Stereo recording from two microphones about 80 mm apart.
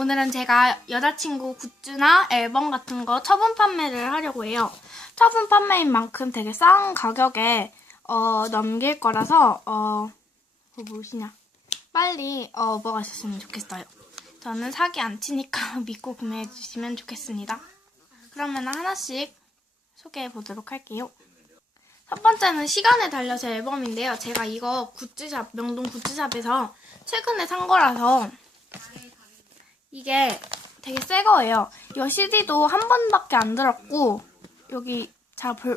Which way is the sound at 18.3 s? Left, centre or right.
Centre.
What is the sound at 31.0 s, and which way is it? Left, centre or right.
A child's voice, centre.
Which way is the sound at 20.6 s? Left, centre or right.
Left.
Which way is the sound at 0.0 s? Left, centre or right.
Centre.